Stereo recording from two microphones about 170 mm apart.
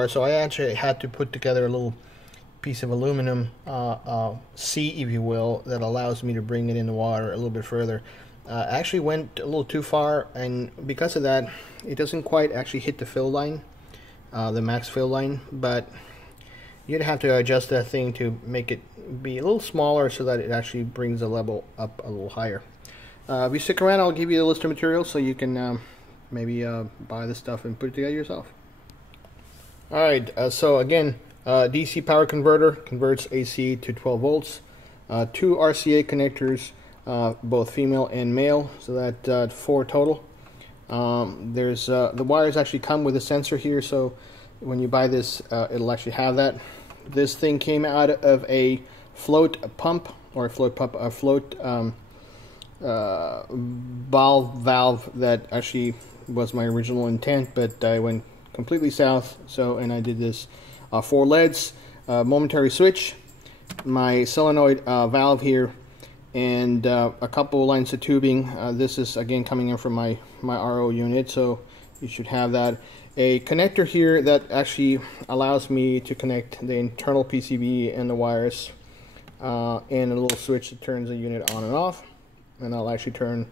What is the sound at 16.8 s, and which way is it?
Speech, 10° left (ahead or behind).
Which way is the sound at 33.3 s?
10° left (ahead or behind).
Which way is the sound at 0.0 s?
Centre (ahead or behind).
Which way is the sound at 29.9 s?
10° left (ahead or behind).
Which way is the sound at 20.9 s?
10° left (ahead or behind).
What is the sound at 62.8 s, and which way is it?
Speech, 25° left (ahead or behind).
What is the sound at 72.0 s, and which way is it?
Speech, 35° left (ahead or behind).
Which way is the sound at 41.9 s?
30° left (ahead or behind).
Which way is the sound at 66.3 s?
35° left (ahead or behind).